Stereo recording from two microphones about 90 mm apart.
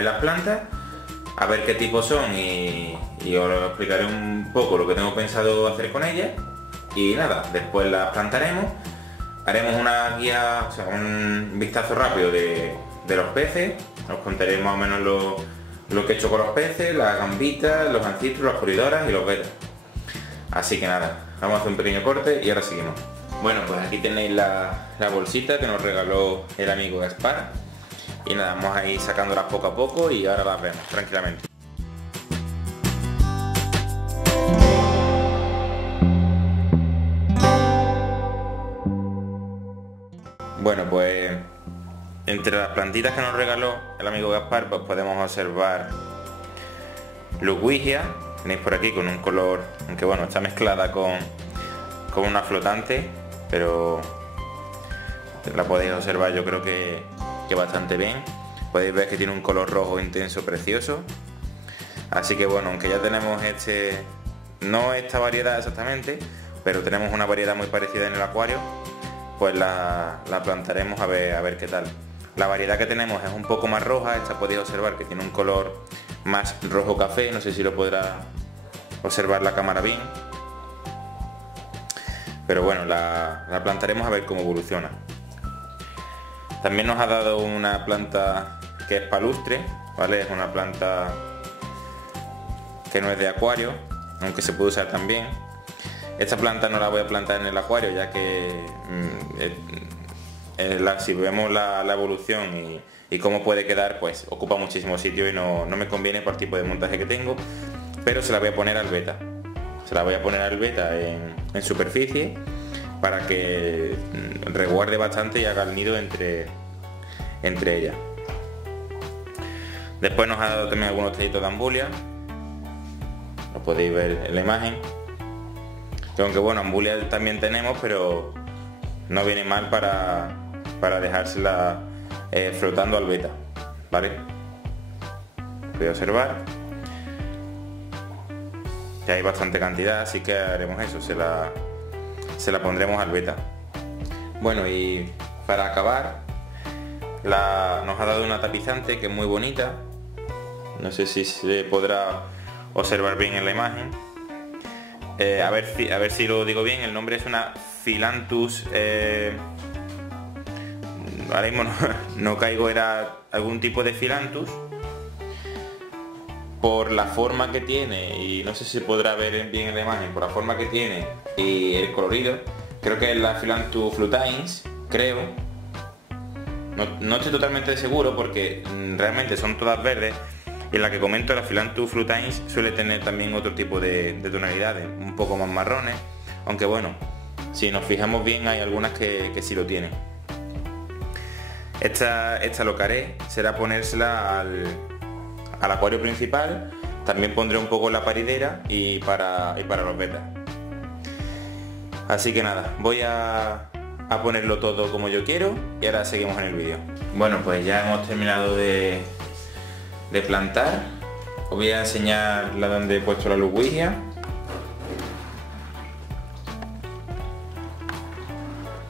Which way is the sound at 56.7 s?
50° right (ahead or behind).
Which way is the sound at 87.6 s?
40° right (ahead or behind).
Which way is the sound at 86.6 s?
20° right (ahead or behind).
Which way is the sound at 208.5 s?
15° left (ahead or behind).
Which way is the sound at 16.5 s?
25° left (ahead or behind).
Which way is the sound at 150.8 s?
50° right (ahead or behind).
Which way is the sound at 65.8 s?
40° right (ahead or behind).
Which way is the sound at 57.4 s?
50° right (ahead or behind).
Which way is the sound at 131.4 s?
40° right (ahead or behind).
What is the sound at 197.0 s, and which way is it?
Speech, 40° right (ahead or behind).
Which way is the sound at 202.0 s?
40° right (ahead or behind).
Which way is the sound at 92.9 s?
40° right (ahead or behind).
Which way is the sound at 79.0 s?
35° right (ahead or behind).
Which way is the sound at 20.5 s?
20° left (ahead or behind).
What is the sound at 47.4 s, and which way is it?
Speech, 25° right (ahead or behind).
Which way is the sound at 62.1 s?
40° right (ahead or behind).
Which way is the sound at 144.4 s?
50° right (ahead or behind).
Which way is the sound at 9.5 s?
25° left (ahead or behind).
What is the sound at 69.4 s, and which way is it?
Speech, 35° right (ahead or behind).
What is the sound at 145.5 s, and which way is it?
Speech, 45° right (ahead or behind).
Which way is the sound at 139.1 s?
35° right (ahead or behind).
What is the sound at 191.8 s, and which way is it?
Speech, 30° right (ahead or behind).